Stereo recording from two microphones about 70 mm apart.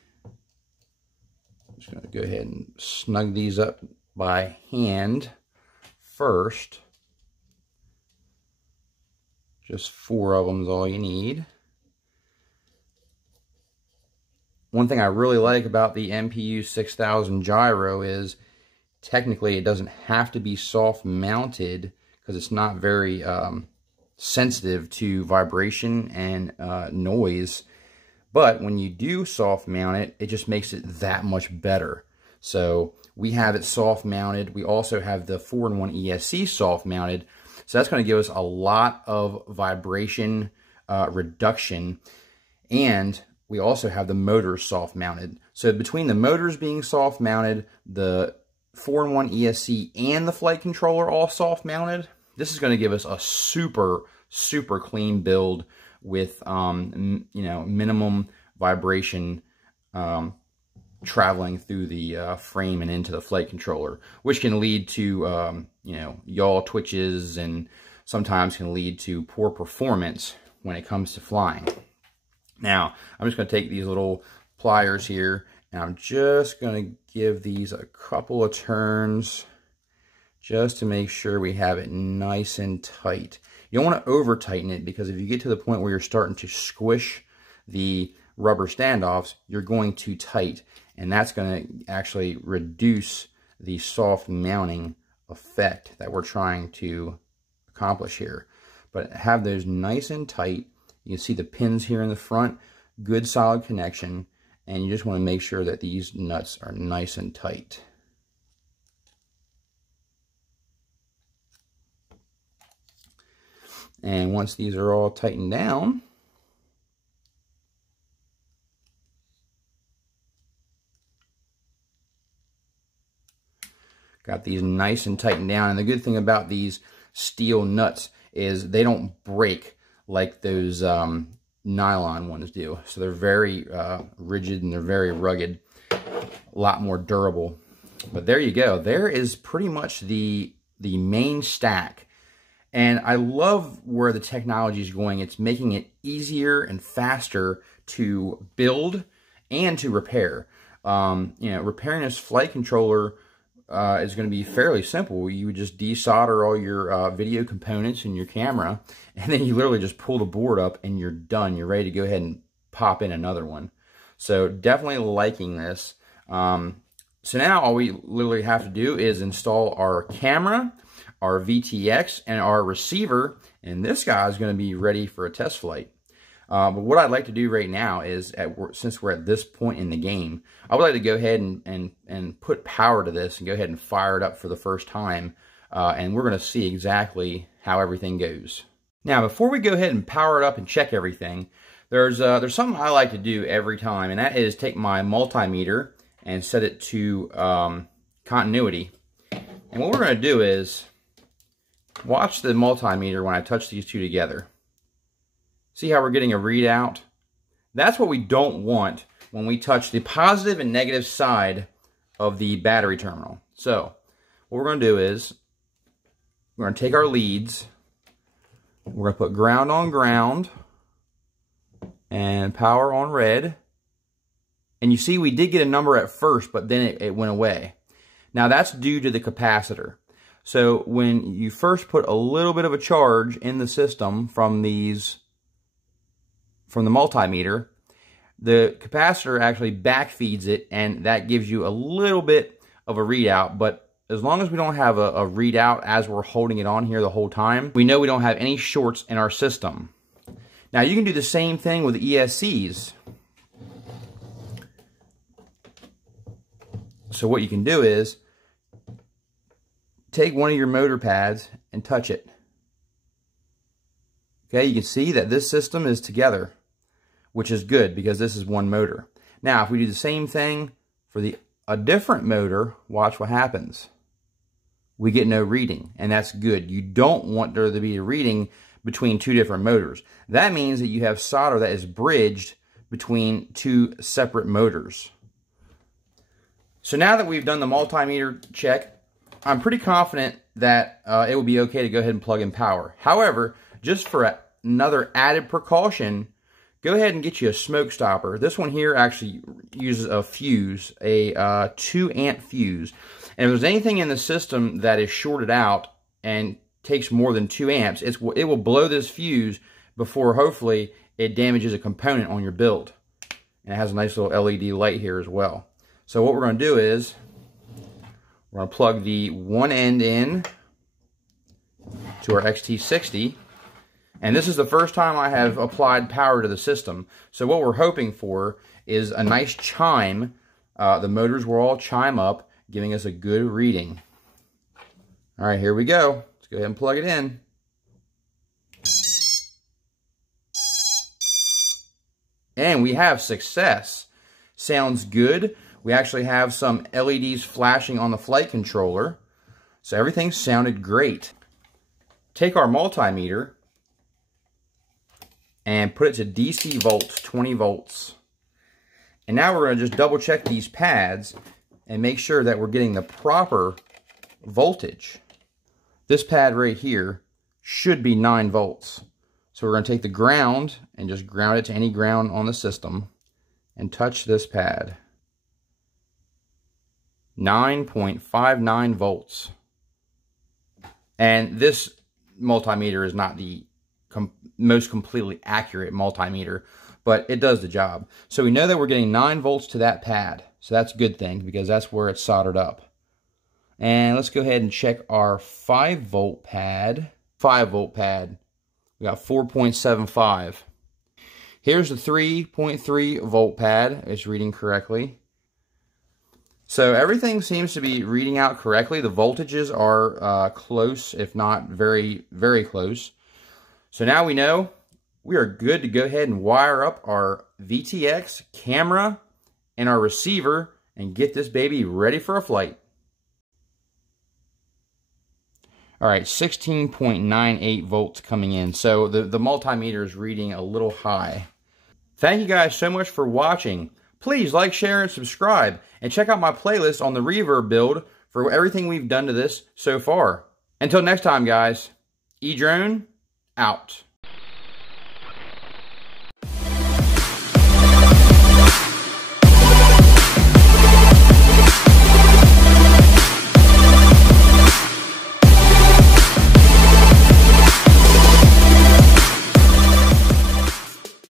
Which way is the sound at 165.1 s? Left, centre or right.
Centre.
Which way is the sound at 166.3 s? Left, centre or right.
Right.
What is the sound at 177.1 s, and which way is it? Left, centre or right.
Speech, right.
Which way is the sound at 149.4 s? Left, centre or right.
Right.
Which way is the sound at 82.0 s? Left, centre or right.
Right.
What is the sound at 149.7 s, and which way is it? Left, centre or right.
Speech, right.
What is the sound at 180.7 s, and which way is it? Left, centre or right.
Speech, centre.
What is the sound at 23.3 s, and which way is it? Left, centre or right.
Speech, right.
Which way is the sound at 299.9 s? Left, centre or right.
Right.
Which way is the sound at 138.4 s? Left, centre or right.
Right.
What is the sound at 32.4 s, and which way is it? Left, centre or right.
Speech, right.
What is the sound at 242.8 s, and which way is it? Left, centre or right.
Speech, right.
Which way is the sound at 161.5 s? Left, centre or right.
Right.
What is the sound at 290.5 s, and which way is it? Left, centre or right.
Speech, right.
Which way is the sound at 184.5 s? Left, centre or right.
Right.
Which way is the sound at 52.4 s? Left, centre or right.
Centre.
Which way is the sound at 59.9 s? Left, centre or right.
Right.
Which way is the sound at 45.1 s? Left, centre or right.
Right.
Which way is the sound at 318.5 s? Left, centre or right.
Right.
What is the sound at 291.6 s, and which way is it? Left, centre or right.
Speech, right.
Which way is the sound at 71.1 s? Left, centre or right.
Right.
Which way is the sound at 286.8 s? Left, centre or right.
Right.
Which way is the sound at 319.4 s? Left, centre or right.
Right.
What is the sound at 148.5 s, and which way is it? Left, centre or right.
Speech, centre.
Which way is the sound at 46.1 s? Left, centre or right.
Right.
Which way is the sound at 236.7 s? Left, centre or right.
Right.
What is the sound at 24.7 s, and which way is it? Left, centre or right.
Speech, right.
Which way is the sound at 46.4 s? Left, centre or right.
Right.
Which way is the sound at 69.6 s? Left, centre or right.
Right.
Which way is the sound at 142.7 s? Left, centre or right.
Right.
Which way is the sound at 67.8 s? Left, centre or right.
Right.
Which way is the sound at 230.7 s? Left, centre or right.
Right.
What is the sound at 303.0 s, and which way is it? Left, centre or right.
Speech, centre.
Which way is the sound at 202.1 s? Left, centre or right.
Right.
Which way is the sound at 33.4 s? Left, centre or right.
Right.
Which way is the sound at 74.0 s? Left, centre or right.
Right.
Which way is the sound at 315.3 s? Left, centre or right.
Right.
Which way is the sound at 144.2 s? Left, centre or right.
Right.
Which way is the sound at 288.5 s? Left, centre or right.
Right.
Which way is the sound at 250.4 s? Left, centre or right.
Right.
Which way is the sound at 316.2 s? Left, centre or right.
Right.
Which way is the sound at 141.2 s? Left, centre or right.
Right.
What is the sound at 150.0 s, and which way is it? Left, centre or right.
Speech, right.